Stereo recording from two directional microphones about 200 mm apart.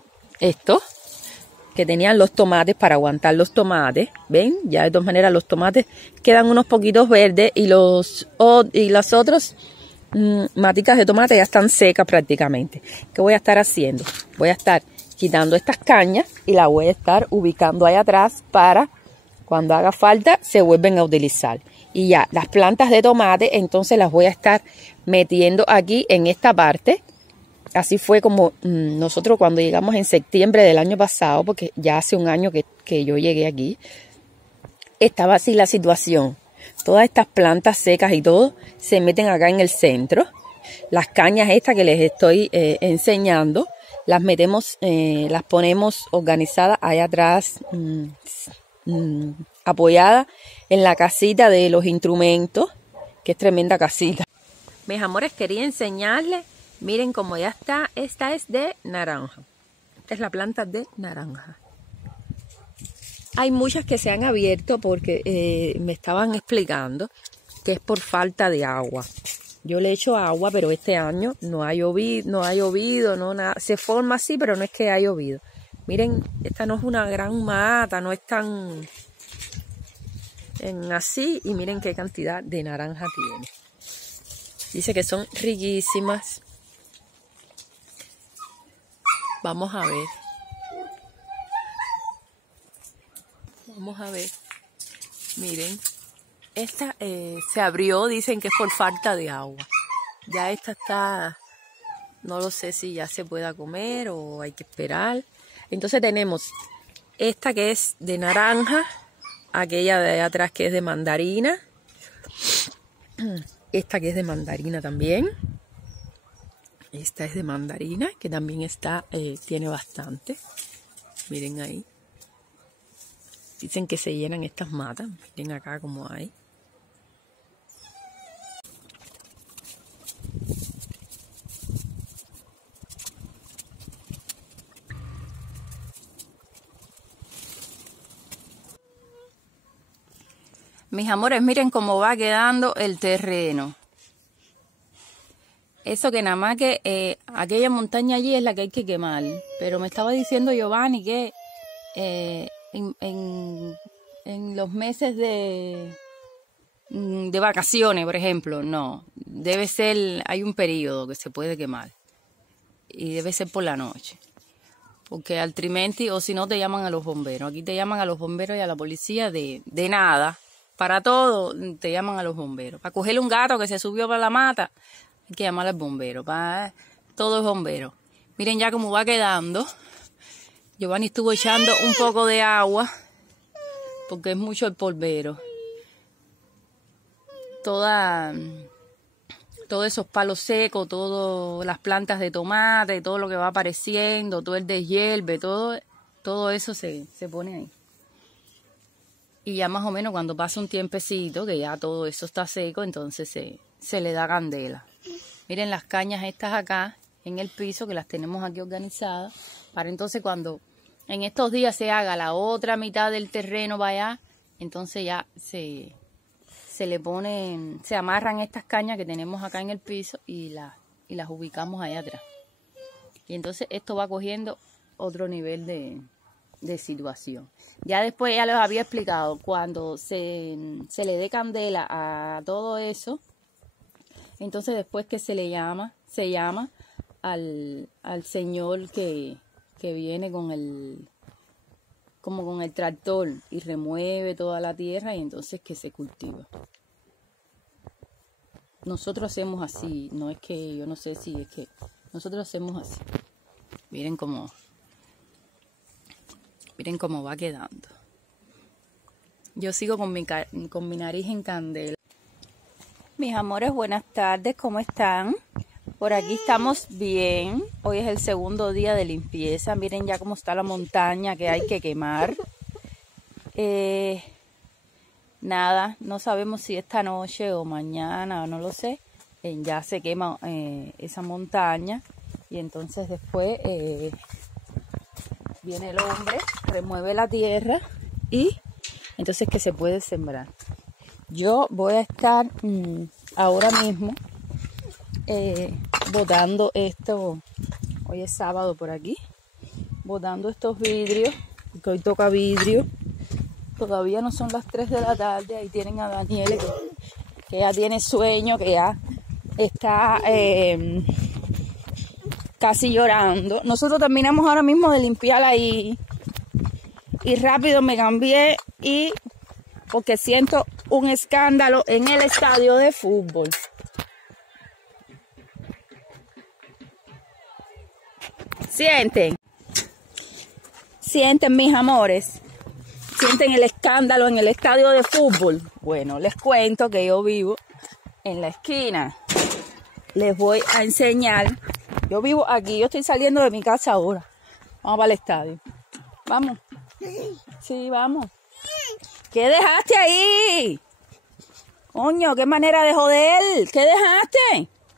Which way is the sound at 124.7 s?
10° left (ahead or behind).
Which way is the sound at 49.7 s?
Centre (ahead or behind).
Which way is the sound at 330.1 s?
30° left (ahead or behind).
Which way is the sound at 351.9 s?
10° left (ahead or behind).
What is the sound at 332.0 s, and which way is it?
Speech, 10° left (ahead or behind).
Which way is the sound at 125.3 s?
Centre (ahead or behind).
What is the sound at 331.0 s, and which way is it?
Dog, 35° left (ahead or behind).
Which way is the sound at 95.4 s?
5° left (ahead or behind).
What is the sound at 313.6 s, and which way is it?
Speech, 20° left (ahead or behind).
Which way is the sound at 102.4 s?
5° left (ahead or behind).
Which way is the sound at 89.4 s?
5° left (ahead or behind).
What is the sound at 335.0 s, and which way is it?
Speech, 20° left (ahead or behind).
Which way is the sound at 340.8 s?
60° left (ahead or behind).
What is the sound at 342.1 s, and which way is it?
Speech, 15° left (ahead or behind).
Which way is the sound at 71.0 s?
15° left (ahead or behind).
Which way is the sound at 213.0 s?
5° left (ahead or behind).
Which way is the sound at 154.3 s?
25° right (ahead or behind).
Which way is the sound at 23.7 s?
Centre (ahead or behind).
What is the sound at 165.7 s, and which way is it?
Speech, centre (ahead or behind).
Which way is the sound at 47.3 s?
Centre (ahead or behind).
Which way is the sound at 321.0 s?
35° left (ahead or behind).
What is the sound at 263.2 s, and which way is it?
Speech, 5° left (ahead or behind).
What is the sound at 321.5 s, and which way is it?
Speech, 65° left (ahead or behind).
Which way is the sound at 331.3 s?
25° left (ahead or behind).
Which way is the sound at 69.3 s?
35° left (ahead or behind).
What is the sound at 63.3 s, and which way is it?
Speech, 30° left (ahead or behind).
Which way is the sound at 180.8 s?
Centre (ahead or behind).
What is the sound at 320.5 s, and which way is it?
Speech, 20° left (ahead or behind).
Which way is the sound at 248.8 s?
25° left (ahead or behind).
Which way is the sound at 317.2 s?
40° left (ahead or behind).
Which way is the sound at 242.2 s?
25° left (ahead or behind).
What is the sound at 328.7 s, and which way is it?
Speech, 5° left (ahead or behind).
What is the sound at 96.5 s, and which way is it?
Speech, 5° right (ahead or behind).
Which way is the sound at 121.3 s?
Centre (ahead or behind).